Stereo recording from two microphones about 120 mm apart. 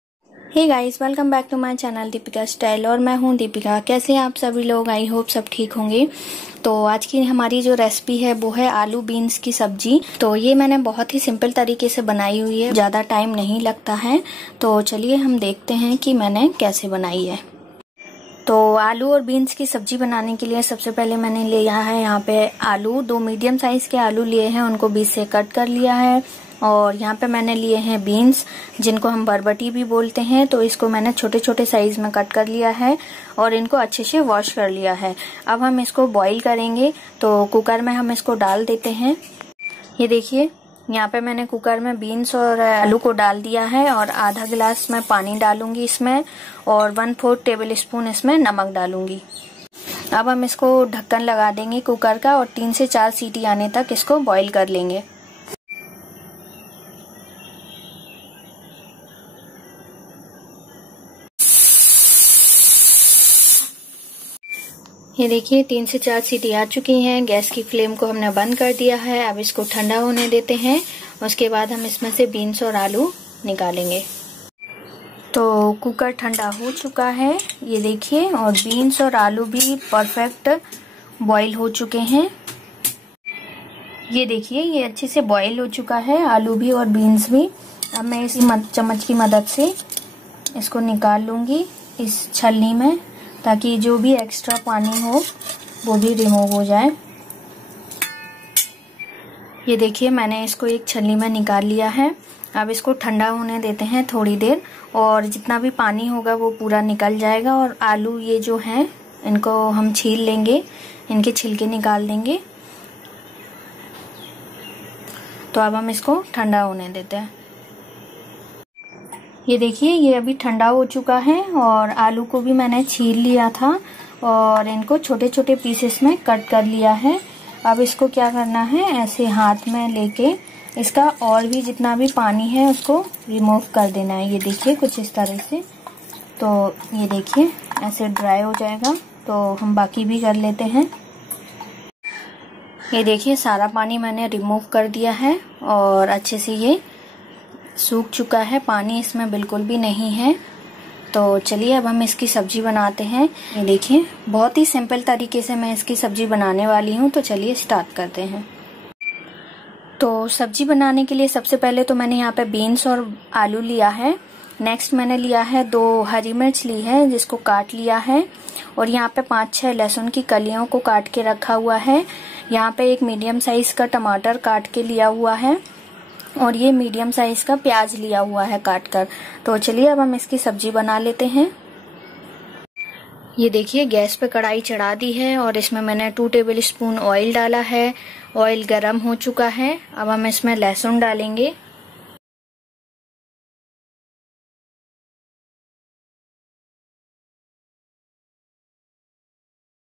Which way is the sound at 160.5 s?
10° right (ahead or behind).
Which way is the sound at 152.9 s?
5° right (ahead or behind).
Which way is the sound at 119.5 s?
5° left (ahead or behind).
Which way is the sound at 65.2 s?
5° right (ahead or behind).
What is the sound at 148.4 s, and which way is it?
Speech, centre (ahead or behind).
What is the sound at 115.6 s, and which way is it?
Speech, 15° left (ahead or behind).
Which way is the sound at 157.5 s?
10° right (ahead or behind).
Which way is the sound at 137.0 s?
5° left (ahead or behind).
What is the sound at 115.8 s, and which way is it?
Speech, 25° left (ahead or behind).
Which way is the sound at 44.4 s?
15° left (ahead or behind).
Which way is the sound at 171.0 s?
15° right (ahead or behind).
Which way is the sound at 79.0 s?
15° left (ahead or behind).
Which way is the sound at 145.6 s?
20° left (ahead or behind).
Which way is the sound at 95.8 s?
5° left (ahead or behind).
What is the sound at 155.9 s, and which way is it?
A woman's voice, 15° left (ahead or behind).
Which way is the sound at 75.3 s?
25° left (ahead or behind).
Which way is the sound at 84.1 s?
5° right (ahead or behind).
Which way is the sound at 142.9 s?
Centre (ahead or behind).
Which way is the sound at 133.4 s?
5° left (ahead or behind).